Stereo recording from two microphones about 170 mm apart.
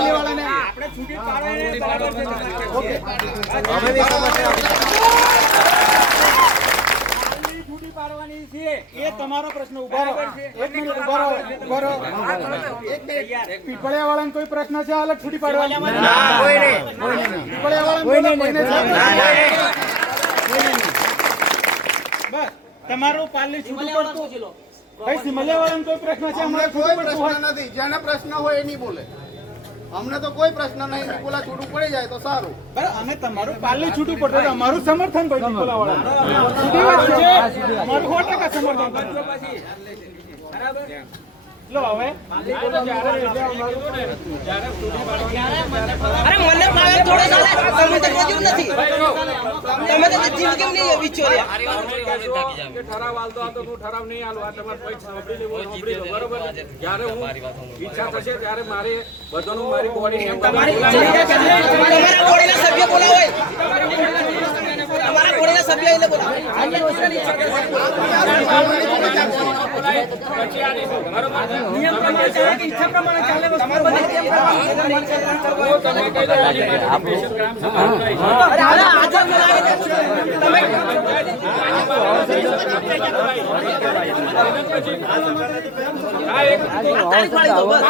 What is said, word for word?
આપણે છૂટી પાડવાની બરાબર છે ઓકે અમે બી સમસ્યા છૂટી પાડવાની છે એ તમારો પ્રશ્ન ઉભા રહો એક મિનિટ ઉભા રહો ઉભા રહો એક મિનિટ પીપળિયા વાળાને કોઈ પ્રશ્ન છે અલગ છૂટી પાડવાની ના કોઈ નહીં પીપળિયા વાળાને કોઈ નહીં બસ તમારો પાલની છૂટી પડતું ભાઈ સિમલિયા વાળાને કોઈ પ્રશ્ન છે અમારે કોઈ પ્રશ્ન નથી જેને પ્રશ્ન હોય એ નહીં બોલે અમને તો કોઈ પ્રશ્ન નહીં નિકોલા છૂટું પડી જાય તો સારું બરાબર અમે તમારું પાલની છૂટું પડે તો અમારું સમર્થન ભાઈ નિકોલા વાળા અમારું સો ટકા સમર્થન બરાબર લો હવે અરે મને ભાવે થોડો સાલે તમે તો જોયું નથી તમે તો જીવ કેમ નહીં વિચાર્યા કે ઠરાવ આલતો આ તો હું ઠરાવ નહીં આલું આ તમાર કોઈ સાંભળી લેવો સાંભળી લો બરોબર જ્યારે હું ઈચ્છા થશે ત્યારે મારે બધાનું મારી બોડી એમ તમારી તમારા બોડીના સભ્ય બોલાવો હોય તમારા બોડીના સભ્ય એટલે બોલાવો નિયમ પ્રમાણે ચાલે કે ઈચ્છા પ્રમાણે ચાલે તમારો બધે કેમ કરવા તમે કહી દો એપ્લિકેશન ગ્રામ સભા અરે અરે આધાર બોલાવે તમે આ એક તારીખ પાડી દો બસ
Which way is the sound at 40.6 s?
70° left (ahead or behind).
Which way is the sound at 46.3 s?
70° left (ahead or behind).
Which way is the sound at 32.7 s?
20° right (ahead or behind).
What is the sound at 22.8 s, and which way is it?
A woman's voice, 45° left (ahead or behind).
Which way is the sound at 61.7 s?
70° left (ahead or behind).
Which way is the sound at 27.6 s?
40° left (ahead or behind).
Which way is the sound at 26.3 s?
20° left (ahead or behind).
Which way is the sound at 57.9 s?
20° left (ahead or behind).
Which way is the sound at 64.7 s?
90° left.